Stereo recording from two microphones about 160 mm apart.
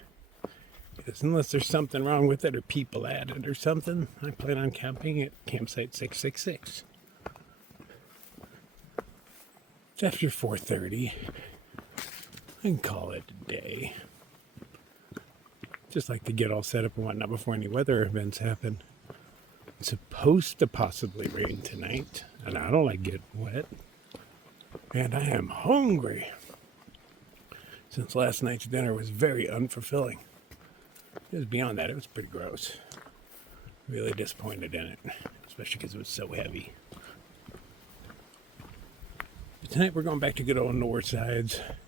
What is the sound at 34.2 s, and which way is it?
Speech, 50° right (ahead or behind).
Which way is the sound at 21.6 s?
45° right (ahead or behind).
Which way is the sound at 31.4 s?
40° right (ahead or behind).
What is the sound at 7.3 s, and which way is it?
Walk, 5° left (ahead or behind).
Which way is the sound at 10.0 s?
45° right (ahead or behind).